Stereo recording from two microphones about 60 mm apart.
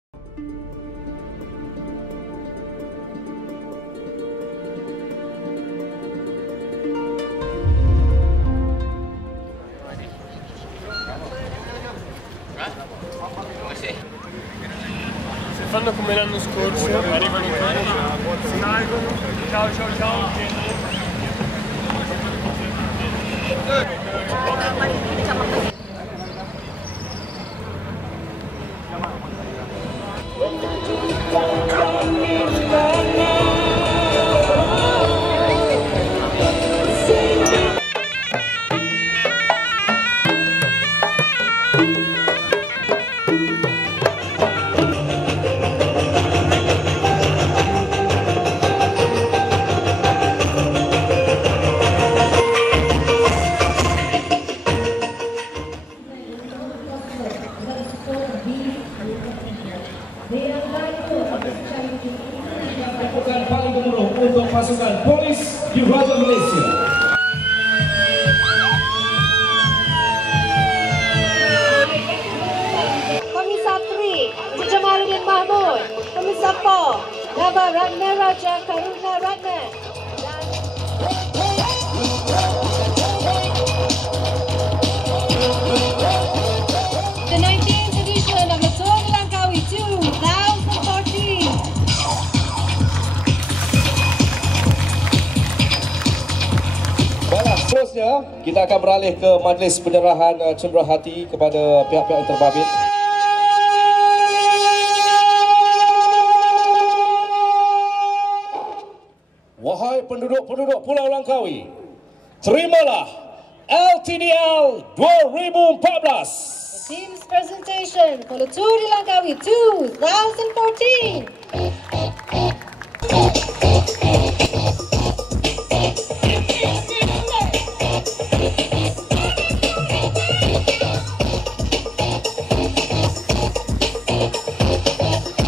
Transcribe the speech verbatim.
Se fanno come l'anno scorso, arrivano in si salgono, ciao ciao ciao. Pasukan paling gemuruh untuk pasukan Polis Jihad Malaysia. Komisar Tri Jamaluddin Mahmud, Komisar Paul Nava Ratna Raja Karuna Ratna. The nineteenth edition of the Tour de Langkawi two thousand fourteen. Seterusnya, kita akan beralih ke majlis penyerahan cenderahati kepada pihak-pihak yang terbabit. Wahai penduduk-penduduk Pulau Langkawi, terimalah L T D L dua ribu empat belas. The team's presentation for the Tour de Langkawi two thousand fourteen.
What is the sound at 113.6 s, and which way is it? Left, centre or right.
A child's voice, centre.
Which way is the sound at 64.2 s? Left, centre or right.
Left.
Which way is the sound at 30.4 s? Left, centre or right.
Centre.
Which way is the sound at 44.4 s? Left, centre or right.
Left.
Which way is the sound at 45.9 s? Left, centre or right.
Centre.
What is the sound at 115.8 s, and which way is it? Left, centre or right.
A child's voice, centre.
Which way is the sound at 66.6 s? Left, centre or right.
Right.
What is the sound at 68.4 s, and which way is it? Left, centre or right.
Music, centre.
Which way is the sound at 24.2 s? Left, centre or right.
Right.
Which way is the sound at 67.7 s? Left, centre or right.
Right.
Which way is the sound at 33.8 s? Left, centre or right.
Centre.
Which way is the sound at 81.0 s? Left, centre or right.
Centre.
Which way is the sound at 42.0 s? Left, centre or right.
Left.